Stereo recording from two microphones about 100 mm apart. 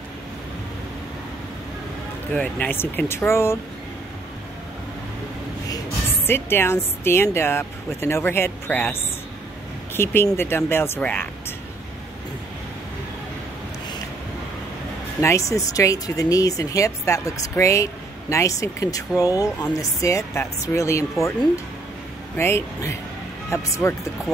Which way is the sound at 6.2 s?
25° left (ahead or behind).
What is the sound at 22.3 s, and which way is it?
Speech, 25° left (ahead or behind).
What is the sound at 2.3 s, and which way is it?
Speech, 15° left (ahead or behind).